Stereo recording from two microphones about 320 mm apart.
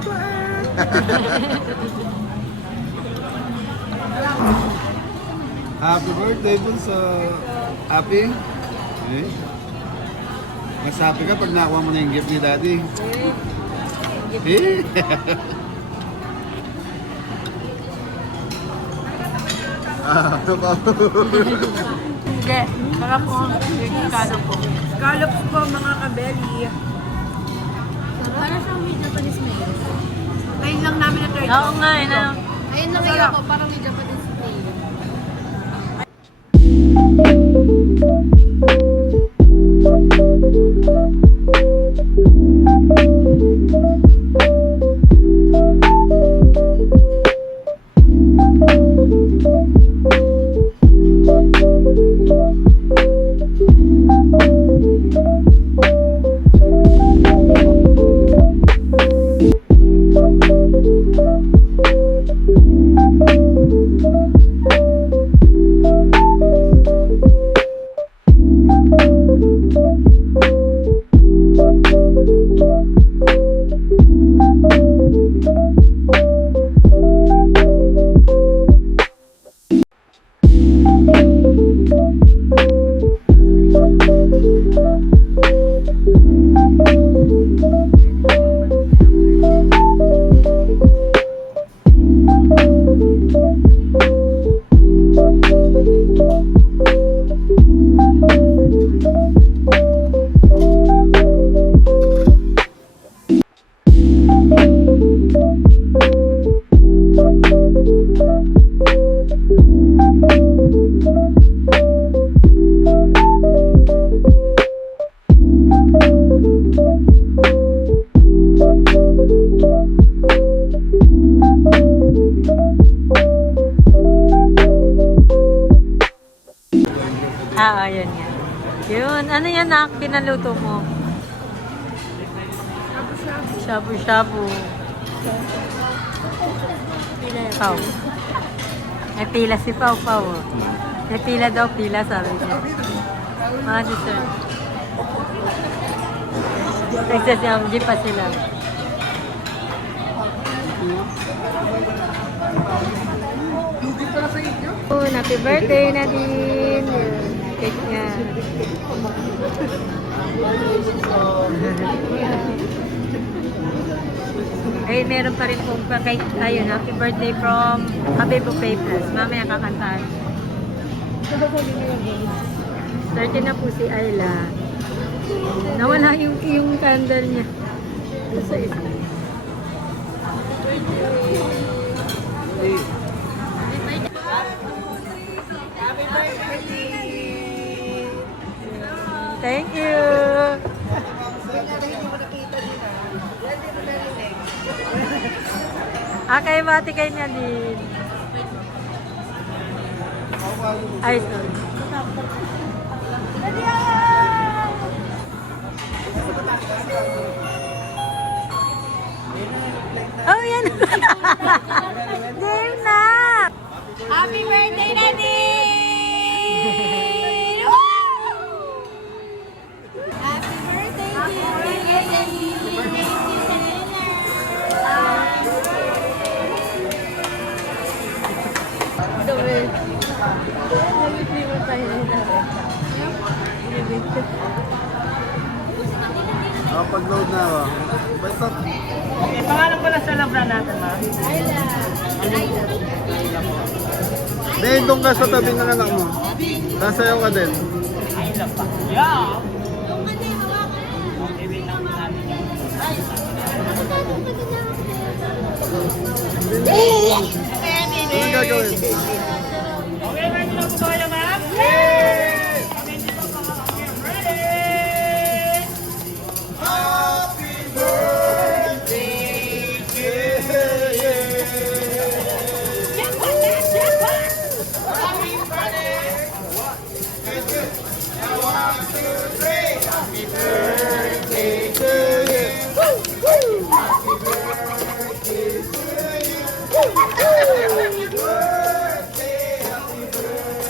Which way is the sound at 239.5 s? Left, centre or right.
Centre.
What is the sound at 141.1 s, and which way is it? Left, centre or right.
A woman's voice, centre.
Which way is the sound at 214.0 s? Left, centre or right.
Centre.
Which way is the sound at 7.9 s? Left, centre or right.
Right.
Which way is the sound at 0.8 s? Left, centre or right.
Centre.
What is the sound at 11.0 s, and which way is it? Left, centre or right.
Speech, right.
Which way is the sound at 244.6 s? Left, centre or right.
Centre.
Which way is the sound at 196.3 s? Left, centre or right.
Centre.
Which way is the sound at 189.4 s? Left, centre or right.
Centre.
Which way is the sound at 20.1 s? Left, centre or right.
Centre.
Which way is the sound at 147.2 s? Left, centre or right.
Centre.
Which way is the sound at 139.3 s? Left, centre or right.
Centre.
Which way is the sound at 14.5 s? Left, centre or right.
Right.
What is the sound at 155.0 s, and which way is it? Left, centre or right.
A woman's voice, centre.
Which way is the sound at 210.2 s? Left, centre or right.
Centre.